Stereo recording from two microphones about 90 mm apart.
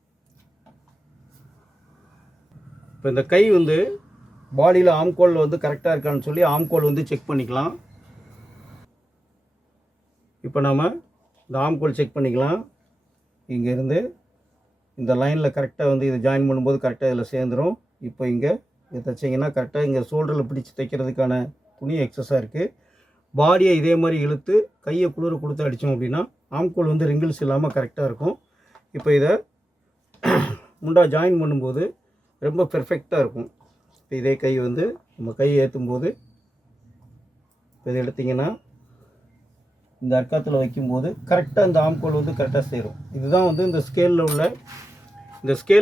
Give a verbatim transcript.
இப்போ இந்த கை வந்து பாடியில் ஆம்கோல் வந்து கரெக்டாக இருக்கான்னு சொல்லி ஆம்கோல் வந்து செக் பண்ணிக்கலாம். இப்போ நம்ம இந்த ஆம்கோல் செக் பண்ணிக்கலாம். இங்கேருந்து இந்த லைனில் கரெக்டாக வந்து இதை ஜாயின் பண்ணும்போது கரெக்டாக இதில் சேர்ந்துடும். இப்போ இங்கே இதை தைச்சிங்கன்னா கரெக்டாக இங்கே ஷோல்டரில் பிடிச்சி தைக்கிறதுக்கான துணி எக்ஸஸாக இருக்குது. பாடியை இதே மாதிரி இழுத்து கையை குளிர கொடுத்து அடித்தோம் அப்படின்னா ஆம்கோல் வந்து ரிங்கிள்ஸ் இல்லாமல் கரெக்டாக இருக்கும். இப்போ இதை முண்டா ஜாயின் பண்ணும்போது ரொம்ப பெர்ஃபெக்டாக இருக்கும். இப்போ இதே கை வந்து நம்ம கையை ஏற்றும் போது இதை எடுத்திங்கன்னா இந்த அர்க்காத்தில் வைக்கும்போது கரெக்டாக இந்த ஆம்கோல் வந்து கரெக்டாக சேரும். இதுதான் வந்து இந்த ஸ்கேலில் உள்ள இந்த ஸ்கேல்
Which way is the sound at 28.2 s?
5° left (ahead or behind).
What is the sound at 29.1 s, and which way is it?
Speech, 5° right (ahead or behind).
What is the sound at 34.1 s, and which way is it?
Speech, 20° left (ahead or behind).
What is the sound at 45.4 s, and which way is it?
A man's voice, 10° left (ahead or behind).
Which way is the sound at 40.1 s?
40° left (ahead or behind).